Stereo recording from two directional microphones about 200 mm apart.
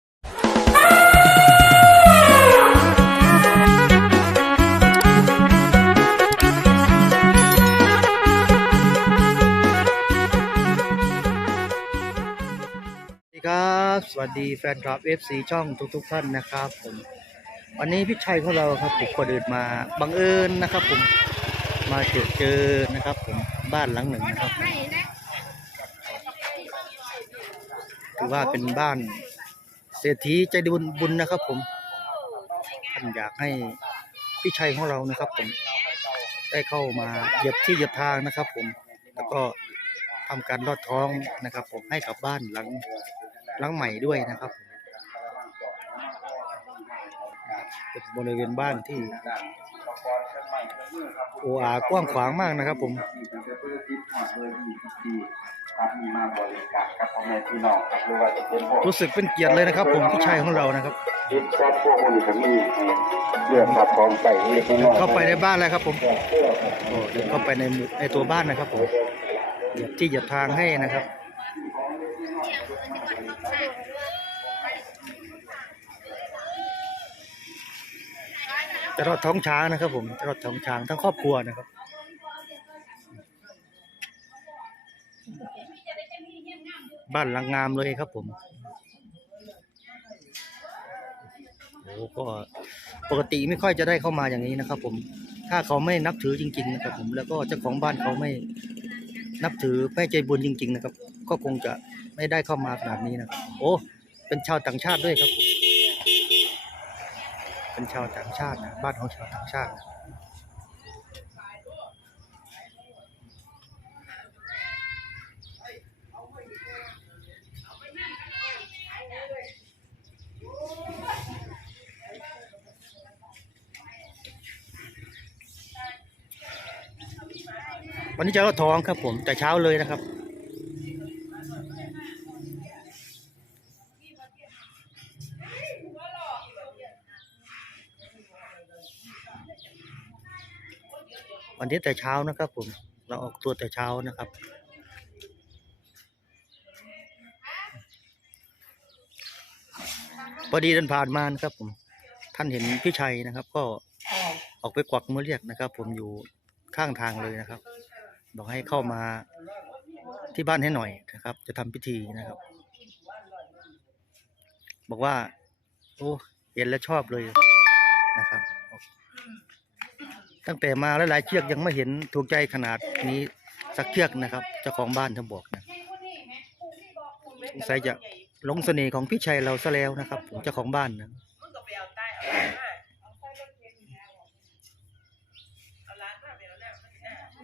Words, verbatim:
ครับสวัสดีแฟนคลับ เอฟ ซี ช่องทุกๆท่านนะครับผมวันนี้พี่ชัยของเราครับติดคนอื่นมาบังเอิญนะครับผมมาเจอเจอนะครับผมบ้านหลังหนึ่งนะครับถือว่าเป็นบ้านเศรษฐีใจบุญบุญนะครับผมท่านอยากให้พี่ชัยของเรานะครับผมได้เข้ามาเหยียบที่เหยียบทางนะครับผมแล้วก็ทำการลอดท้องนะครับผมให้กับบ้านหลังหลังใหม่ด้วยนะครับเป็นบริเวณบ้านที่โอ้อากว้างขวางมากนะครับผมรู้สึกเป็นเกียรติเลยนะครับผมพี่ชัยของเรานะครับเข้าไปในบ้านเลยครับผมโอ้เดินเข้าไปในในตัวบ้านนะครับผมเหยียบที่เหยียบทางให้นะครับจะรอดท้องช้างนะครับผมจะรอดท้องช้างทั้งครอบครัวนะครับบ้านหลังงามเลยครับผมโอ้ก็ปกติไม่ค่อยจะได้เข้ามาอย่างนี้นะครับผมถ้าเขาไม่นับถือจริงๆนะครับผมแล้วก็เจ้าของบ้านเขาไม่นับถือไม่ใจบุญจริงๆนะครับก็คงจะไม่ได้เข้ามาขนาดนี้นะครับโอ้เป็นชาวต่างชาติด้วยครับเป็นชาวต่างชาตินะบ้านของชาวต่างชาติวันนี้จะรอดท้องครับผมแต่เช้าเลยนะครับวันนี้แต่เช้านะครับผมเราออกตัวแต่เช้านะครับพอดีเดินผ่านมานะครับผมท่านเห็นพี่ชัยนะครับก็ออกไปกวักมือเรียกนะครับผมอยู่ข้างทางเลยนะครับบอกให้เข้ามาที่บ้านให้หน่อยนะครับจะทำพิธีนะครับบอกว่าโอ้เห็นแล้วชอบเลยนะครับตั้งแต่มาหลายๆเชือกยังไม่เห็นถูกใจขนาดนี้สักเชือกนะครับเจ้าของบ้านท่านบอกนะสงสัยจะหลงเสน่ห์ของพี่ชัยเราซะแล้วนะครับผมเจ้าของบ้านนะ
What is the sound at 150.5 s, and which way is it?
Speech, centre (ahead or behind).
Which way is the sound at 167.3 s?
50° left (ahead or behind).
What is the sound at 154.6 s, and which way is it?
Speech, centre (ahead or behind).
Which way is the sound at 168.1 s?
5° right (ahead or behind).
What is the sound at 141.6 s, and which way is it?
Speech, 5° right (ahead or behind).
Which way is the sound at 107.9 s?
Centre (ahead or behind).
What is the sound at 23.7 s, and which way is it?
Speech, centre (ahead or behind).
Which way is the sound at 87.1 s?
Centre (ahead or behind).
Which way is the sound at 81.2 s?
10° left (ahead or behind).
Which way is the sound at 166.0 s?
Centre (ahead or behind).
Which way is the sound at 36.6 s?
5° left (ahead or behind).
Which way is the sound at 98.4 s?
65° right (ahead or behind).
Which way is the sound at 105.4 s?
55° right (ahead or behind).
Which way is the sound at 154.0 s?
20° right (ahead or behind).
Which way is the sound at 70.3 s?
Centre (ahead or behind).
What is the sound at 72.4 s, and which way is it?
Speech, 60° right (ahead or behind).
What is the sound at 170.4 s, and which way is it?
Speech, 5° right (ahead or behind).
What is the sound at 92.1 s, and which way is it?
Speech, 5° right (ahead or behind).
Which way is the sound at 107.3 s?
50° right (ahead or behind).